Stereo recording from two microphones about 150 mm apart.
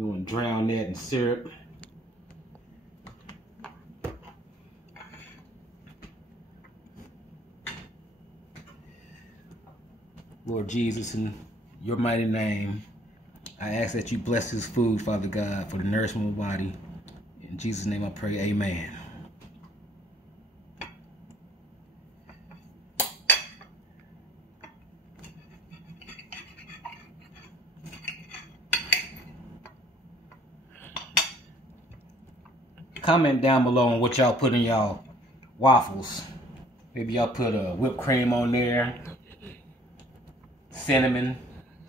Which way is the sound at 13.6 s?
50° left (ahead or behind).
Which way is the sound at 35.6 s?
30° left (ahead or behind).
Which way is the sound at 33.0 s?
35° left (ahead or behind).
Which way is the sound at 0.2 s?
25° left (ahead or behind).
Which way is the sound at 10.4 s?
55° left (ahead or behind).